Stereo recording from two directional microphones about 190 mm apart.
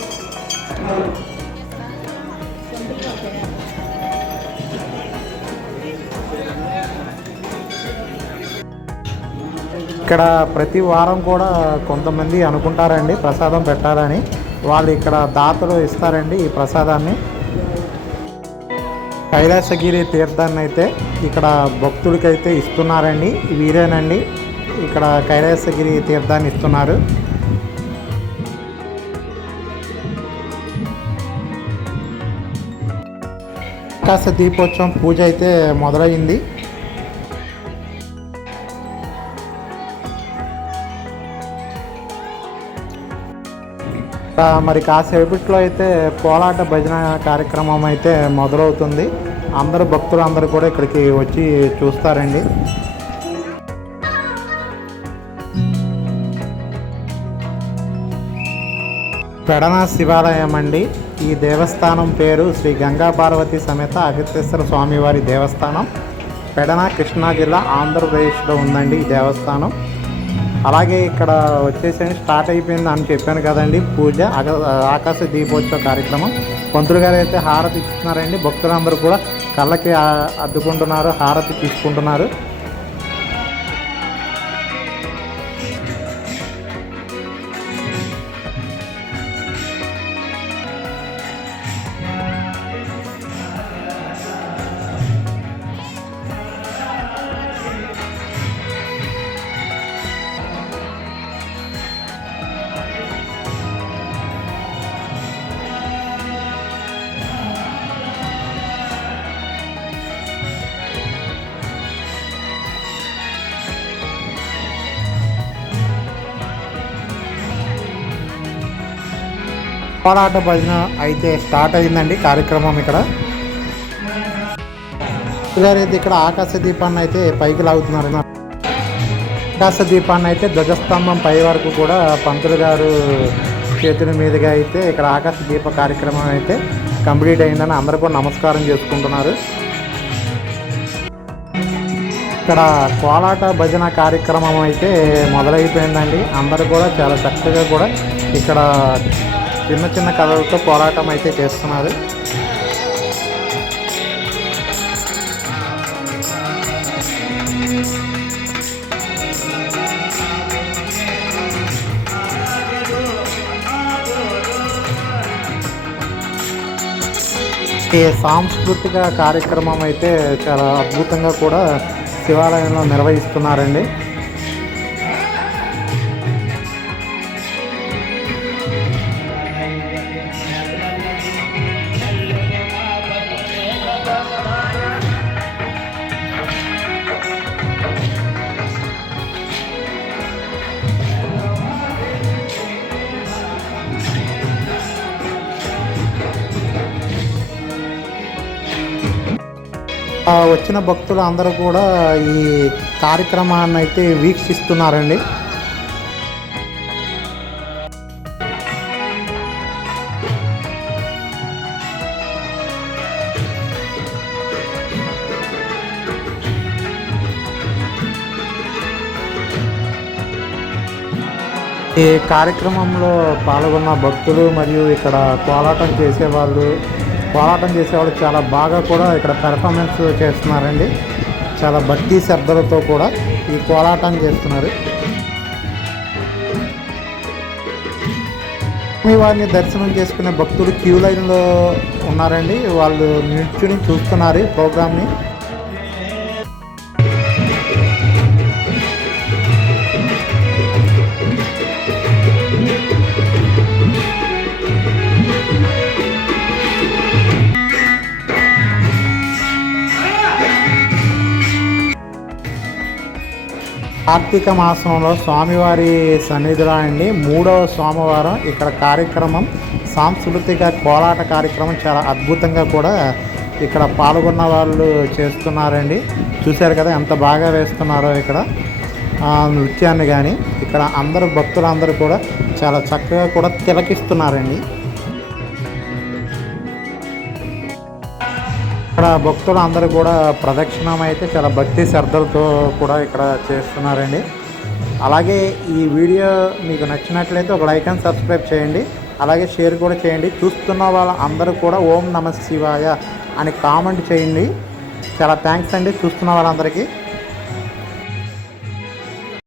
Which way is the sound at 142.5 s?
5° left (ahead or behind).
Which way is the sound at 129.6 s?
15° left (ahead or behind).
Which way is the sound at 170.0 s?
10° left (ahead or behind).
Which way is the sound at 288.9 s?
15° left (ahead or behind).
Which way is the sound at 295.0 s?
15° left (ahead or behind).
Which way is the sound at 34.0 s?
25° left (ahead or behind).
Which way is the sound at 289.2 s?
Centre (ahead or behind).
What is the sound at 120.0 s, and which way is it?
Speech, 20° left (ahead or behind).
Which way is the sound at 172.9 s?
10° left (ahead or behind).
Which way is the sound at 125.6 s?
20° left (ahead or behind).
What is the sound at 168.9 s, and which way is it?
Speech, 10° left (ahead or behind).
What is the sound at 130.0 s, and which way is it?
Speech, centre (ahead or behind).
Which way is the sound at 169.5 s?
Centre (ahead or behind).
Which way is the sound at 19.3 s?
20° left (ahead or behind).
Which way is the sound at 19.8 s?
5° left (ahead or behind).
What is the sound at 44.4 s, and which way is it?
Speech, 15° left (ahead or behind).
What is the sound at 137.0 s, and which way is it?
Speech, 5° left (ahead or behind).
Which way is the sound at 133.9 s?
10° left (ahead or behind).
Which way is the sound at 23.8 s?
10° left (ahead or behind).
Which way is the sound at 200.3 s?
20° left (ahead or behind).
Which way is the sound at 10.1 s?
5° left (ahead or behind).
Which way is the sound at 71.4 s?
5° left (ahead or behind).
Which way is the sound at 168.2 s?
Centre (ahead or behind).